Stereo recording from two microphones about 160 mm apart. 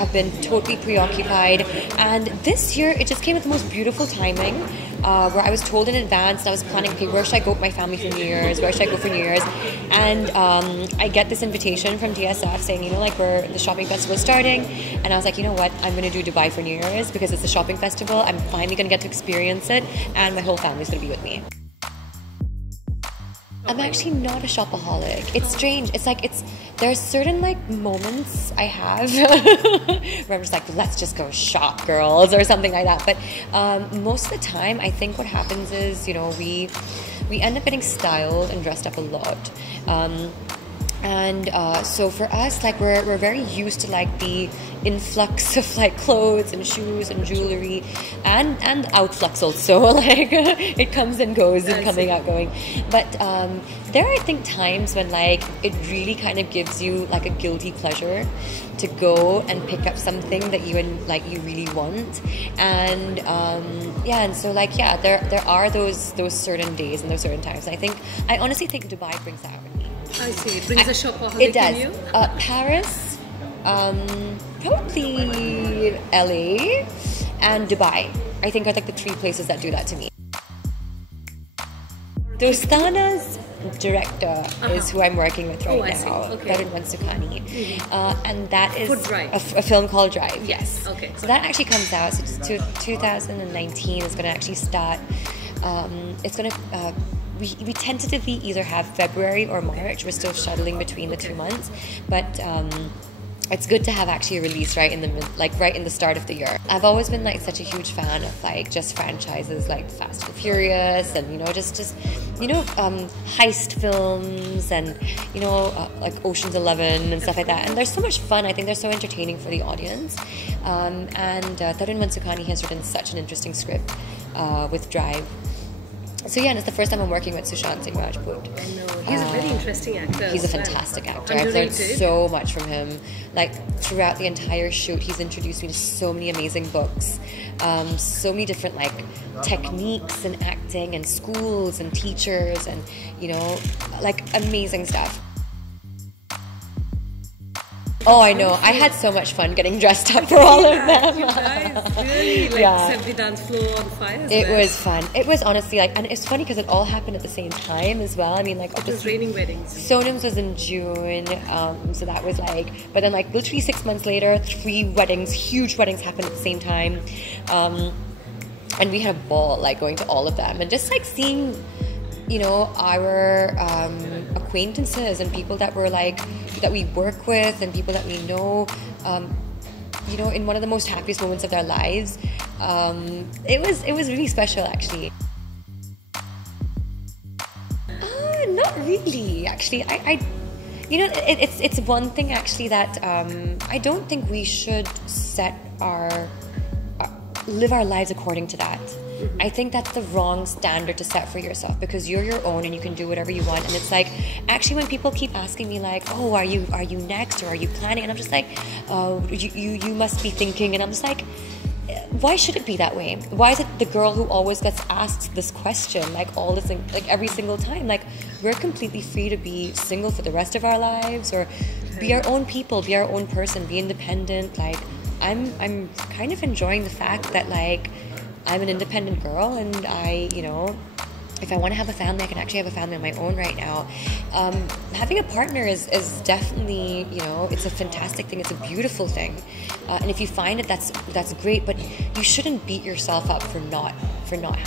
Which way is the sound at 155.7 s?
55° left (ahead or behind).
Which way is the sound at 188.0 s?
55° left (ahead or behind).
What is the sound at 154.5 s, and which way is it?
A woman's voice, 50° left (ahead or behind).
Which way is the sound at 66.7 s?
50° left (ahead or behind).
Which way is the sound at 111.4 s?
50° left (ahead or behind).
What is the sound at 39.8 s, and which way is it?
Music, 50° left (ahead or behind).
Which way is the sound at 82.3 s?
50° left (ahead or behind).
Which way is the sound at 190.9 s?
50° left (ahead or behind).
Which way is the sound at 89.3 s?
50° left (ahead or behind).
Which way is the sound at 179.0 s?
50° left (ahead or behind).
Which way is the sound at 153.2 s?
90° right.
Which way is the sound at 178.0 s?
55° left (ahead or behind).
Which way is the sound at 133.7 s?
55° left (ahead or behind).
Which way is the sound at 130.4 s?
50° left (ahead or behind).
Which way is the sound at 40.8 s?
50° left (ahead or behind).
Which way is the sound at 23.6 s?
50° left (ahead or behind).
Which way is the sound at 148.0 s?
50° left (ahead or behind).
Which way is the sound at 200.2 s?
50° left (ahead or behind).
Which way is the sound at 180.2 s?
50° left (ahead or behind).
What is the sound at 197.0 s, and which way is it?
Music, 55° left (ahead or behind).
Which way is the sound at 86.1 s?
50° left (ahead or behind).